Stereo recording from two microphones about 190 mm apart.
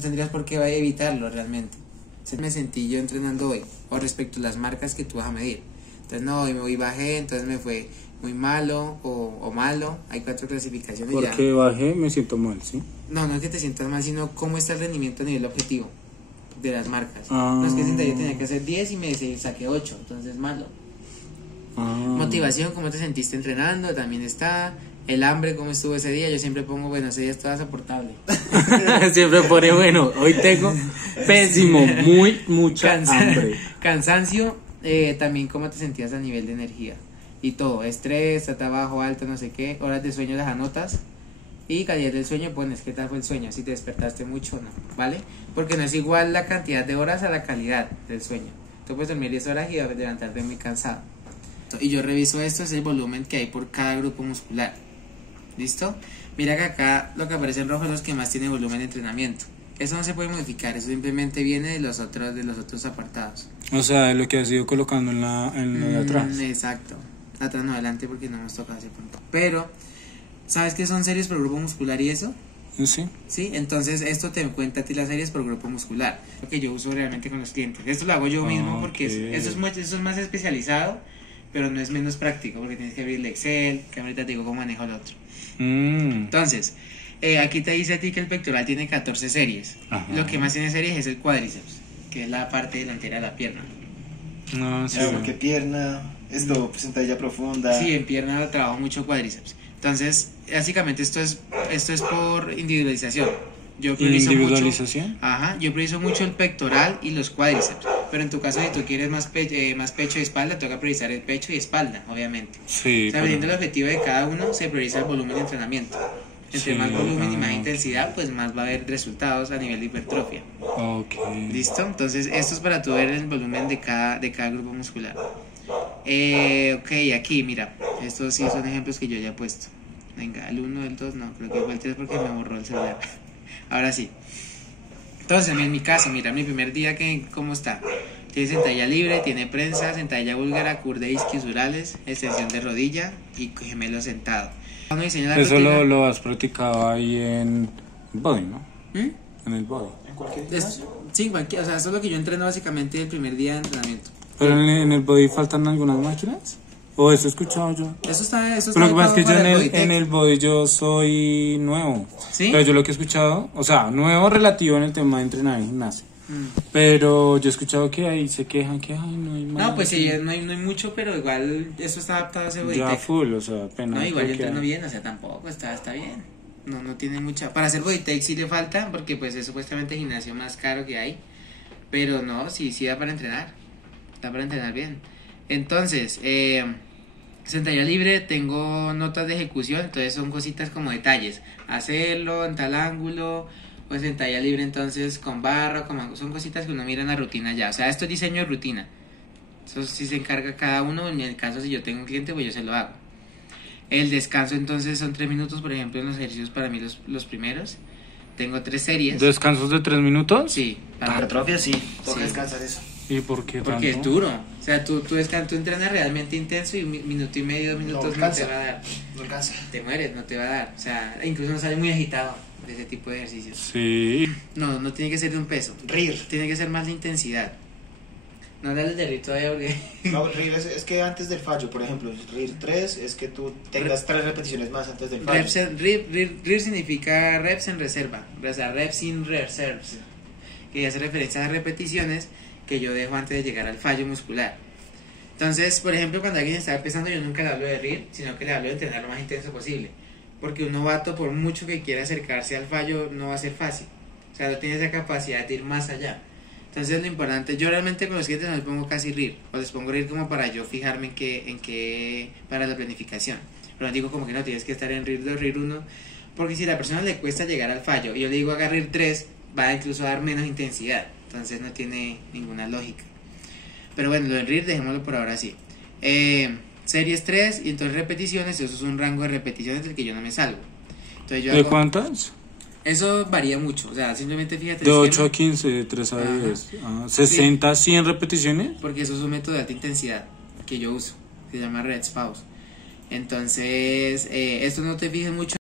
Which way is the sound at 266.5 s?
55° left (ahead or behind).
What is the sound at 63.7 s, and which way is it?
Speech, 45° right (ahead or behind).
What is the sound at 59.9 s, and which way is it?
Speech, 35° left (ahead or behind).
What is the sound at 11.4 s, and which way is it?
Speech, 10° right (ahead or behind).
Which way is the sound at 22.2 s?
45° left (ahead or behind).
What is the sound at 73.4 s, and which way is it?
A man's voice, 50° left (ahead or behind).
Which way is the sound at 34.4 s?
45° left (ahead or behind).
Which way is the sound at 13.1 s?
50° left (ahead or behind).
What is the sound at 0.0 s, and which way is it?
A man's voice, 40° left (ahead or behind).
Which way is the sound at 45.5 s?
55° left (ahead or behind).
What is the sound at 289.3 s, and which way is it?
Speech, 50° left (ahead or behind).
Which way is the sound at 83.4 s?
55° left (ahead or behind).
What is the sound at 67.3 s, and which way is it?
Speech, 50° left (ahead or behind).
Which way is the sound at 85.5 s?
25° right (ahead or behind).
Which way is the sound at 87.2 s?
60° left (ahead or behind).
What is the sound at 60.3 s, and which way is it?
Speech, 50° left (ahead or behind).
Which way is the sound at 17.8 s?
45° left (ahead or behind).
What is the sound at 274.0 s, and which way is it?
Speech, 50° left (ahead or behind).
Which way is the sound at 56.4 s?
45° left (ahead or behind).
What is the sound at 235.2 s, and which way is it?
A man's voice, 50° left (ahead or behind).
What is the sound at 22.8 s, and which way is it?
Speech, 45° left (ahead or behind).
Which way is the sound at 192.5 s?
60° left (ahead or behind).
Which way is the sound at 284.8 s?
15° right (ahead or behind).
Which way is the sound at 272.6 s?
50° left (ahead or behind).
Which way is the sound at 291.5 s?
55° left (ahead or behind).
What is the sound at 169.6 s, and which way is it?
Speech, 55° left (ahead or behind).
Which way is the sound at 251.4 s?
55° left (ahead or behind).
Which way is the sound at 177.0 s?
70° left (ahead or behind).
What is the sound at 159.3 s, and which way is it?
Speech, 20° right (ahead or behind).